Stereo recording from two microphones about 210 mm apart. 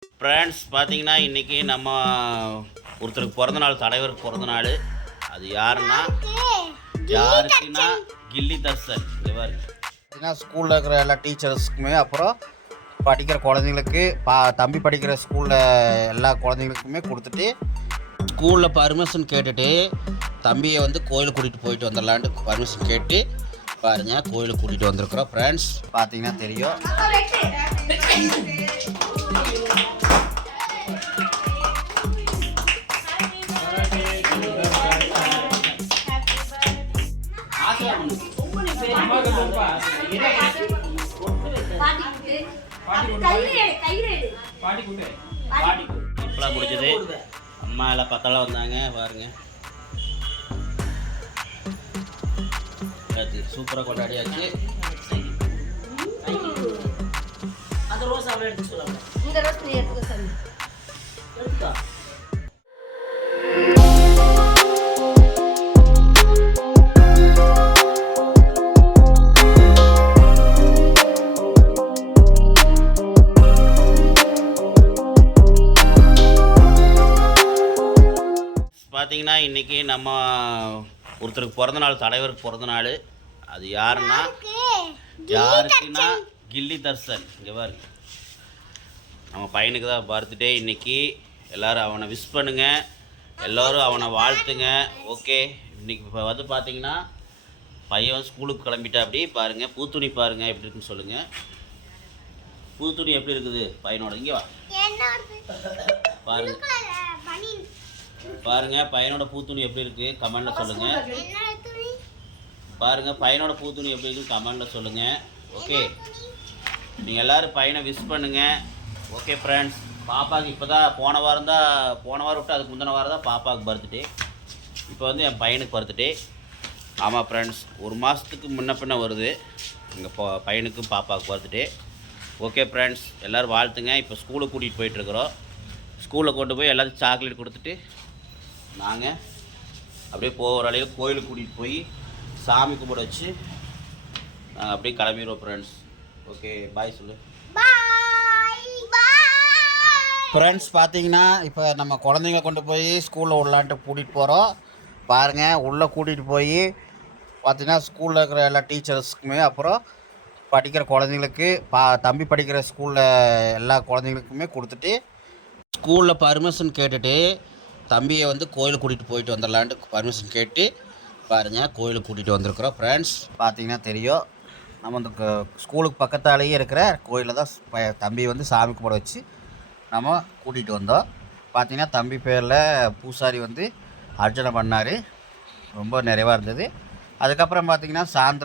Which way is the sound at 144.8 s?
Centre (ahead or behind).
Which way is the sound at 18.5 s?
25° right (ahead or behind).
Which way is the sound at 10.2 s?
20° right (ahead or behind).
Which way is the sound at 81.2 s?
5° left (ahead or behind).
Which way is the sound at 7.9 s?
5° right (ahead or behind).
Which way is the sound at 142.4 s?
20° right (ahead or behind).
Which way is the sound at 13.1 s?
15° right (ahead or behind).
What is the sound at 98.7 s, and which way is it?
A man's voice, centre (ahead or behind).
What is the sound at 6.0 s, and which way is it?
Music, centre (ahead or behind).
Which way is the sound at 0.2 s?
5° left (ahead or behind).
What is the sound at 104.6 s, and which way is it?
A child's voice, 20° left (ahead or behind).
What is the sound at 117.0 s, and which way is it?
A man's voice, 20° right (ahead or behind).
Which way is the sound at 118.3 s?
40° right (ahead or behind).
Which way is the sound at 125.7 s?
Centre (ahead or behind).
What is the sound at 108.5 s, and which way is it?
A man's voice, 25° right (ahead or behind).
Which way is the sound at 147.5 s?
5° left (ahead or behind).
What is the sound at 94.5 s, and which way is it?
Speech, centre (ahead or behind).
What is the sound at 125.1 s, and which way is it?
A man's voice, 15° right (ahead or behind).